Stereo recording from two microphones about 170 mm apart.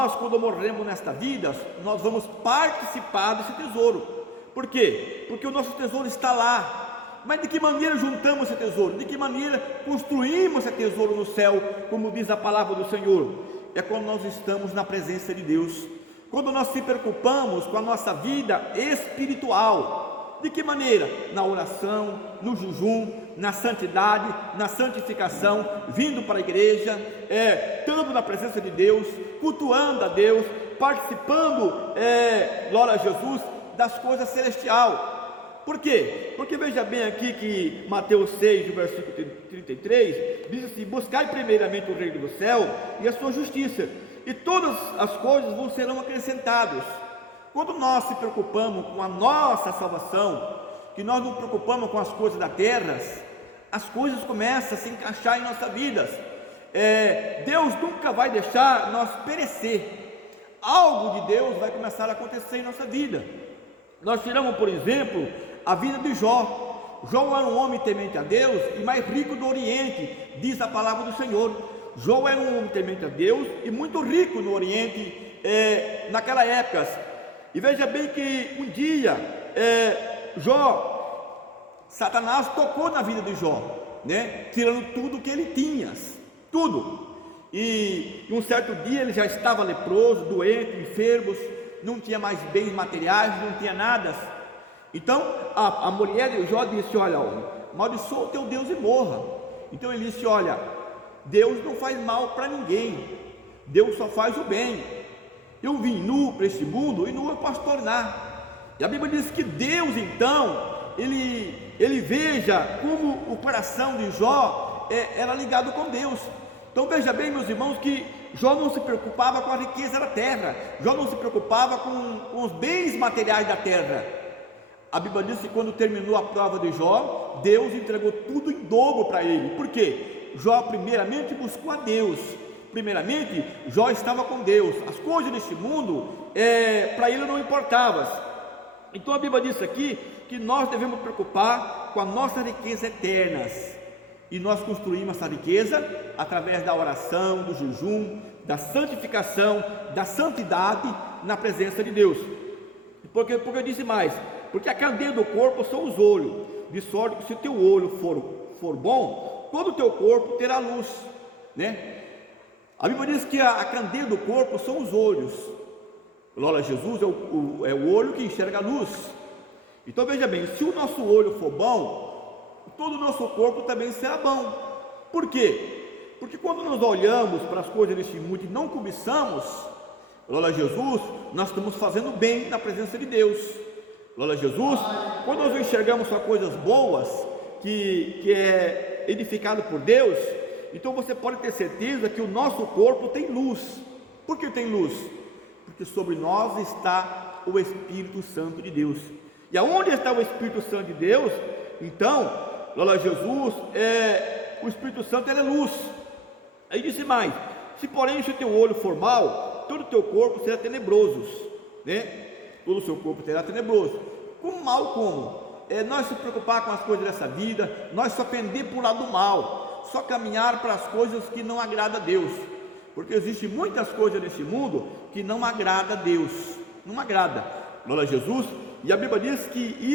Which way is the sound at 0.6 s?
15° left (ahead or behind).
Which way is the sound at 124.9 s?
15° left (ahead or behind).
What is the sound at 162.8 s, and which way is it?
A man's voice, 15° left (ahead or behind).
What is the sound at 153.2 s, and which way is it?
A man's voice, 10° left (ahead or behind).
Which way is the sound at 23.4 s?
15° left (ahead or behind).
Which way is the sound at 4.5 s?
10° left (ahead or behind).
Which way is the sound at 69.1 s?
15° left (ahead or behind).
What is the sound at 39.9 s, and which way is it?
A man's voice, 10° left (ahead or behind).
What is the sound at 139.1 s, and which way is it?
A man's voice, 10° left (ahead or behind).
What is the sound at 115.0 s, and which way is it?
A man's voice, 15° left (ahead or behind).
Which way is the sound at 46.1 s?
15° left (ahead or behind).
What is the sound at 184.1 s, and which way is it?
A man's voice, 15° left (ahead or behind).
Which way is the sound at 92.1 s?
15° left (ahead or behind).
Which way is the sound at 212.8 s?
15° left (ahead or behind).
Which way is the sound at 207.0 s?
10° left (ahead or behind).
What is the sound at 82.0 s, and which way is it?
A man's voice, 15° left (ahead or behind).